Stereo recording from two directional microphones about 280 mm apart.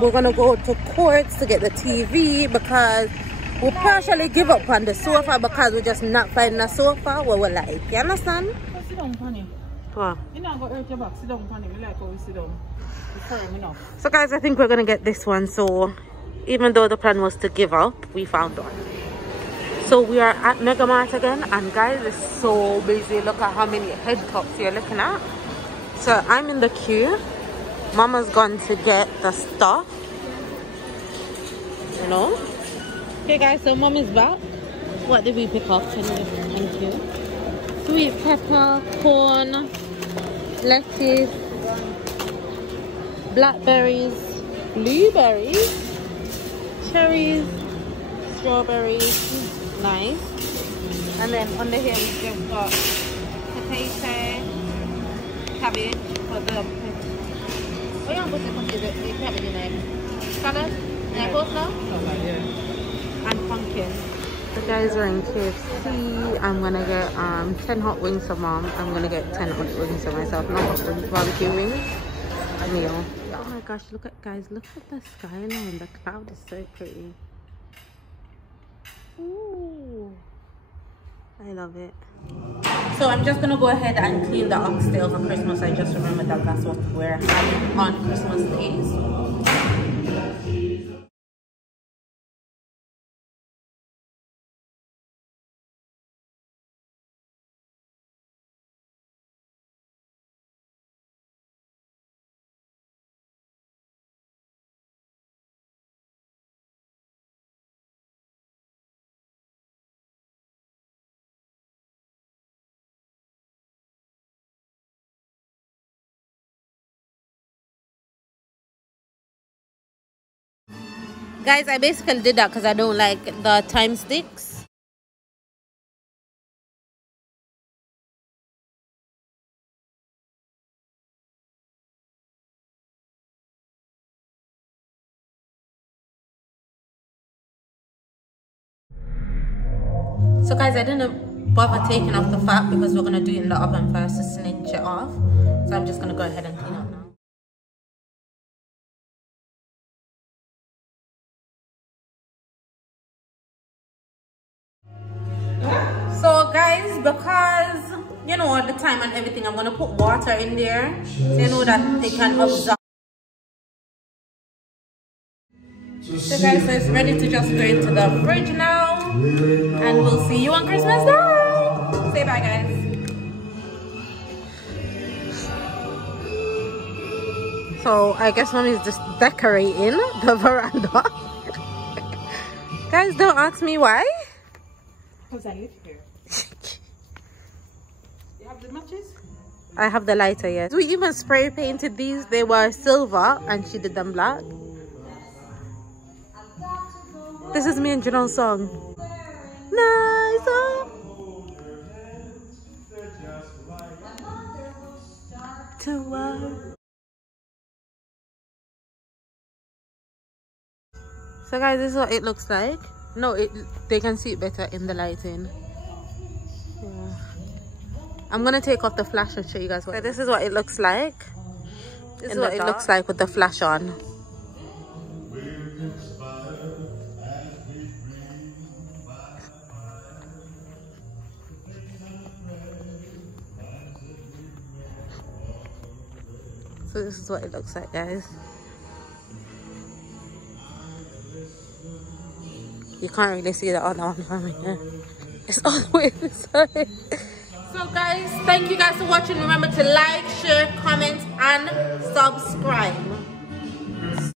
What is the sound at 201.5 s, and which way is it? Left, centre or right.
Singing, centre.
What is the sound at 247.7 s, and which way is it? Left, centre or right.
A woman's voice, centre.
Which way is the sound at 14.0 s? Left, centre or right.
Centre.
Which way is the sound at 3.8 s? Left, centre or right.
Centre.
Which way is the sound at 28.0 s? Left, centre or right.
Centre.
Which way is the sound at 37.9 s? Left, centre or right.
Right.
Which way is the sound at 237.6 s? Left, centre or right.
Centre.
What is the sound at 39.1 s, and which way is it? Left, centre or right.
Speech, centre.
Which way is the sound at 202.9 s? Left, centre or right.
Centre.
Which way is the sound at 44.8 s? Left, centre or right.
Centre.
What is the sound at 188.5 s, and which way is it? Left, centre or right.
A woman's voice, centre.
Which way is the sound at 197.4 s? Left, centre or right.
Centre.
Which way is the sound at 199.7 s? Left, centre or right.
Centre.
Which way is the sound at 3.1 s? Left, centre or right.
Right.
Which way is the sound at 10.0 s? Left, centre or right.
Centre.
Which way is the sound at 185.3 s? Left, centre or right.
Left.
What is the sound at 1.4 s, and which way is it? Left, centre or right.
Speech, centre.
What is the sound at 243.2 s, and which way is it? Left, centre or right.
Speech, centre.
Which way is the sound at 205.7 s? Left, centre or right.
Centre.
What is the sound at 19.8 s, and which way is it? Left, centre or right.
Speech, centre.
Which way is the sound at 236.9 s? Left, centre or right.
Centre.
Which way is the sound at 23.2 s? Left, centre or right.
Centre.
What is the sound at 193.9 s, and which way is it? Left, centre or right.
Music, centre.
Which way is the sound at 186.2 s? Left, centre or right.
Centre.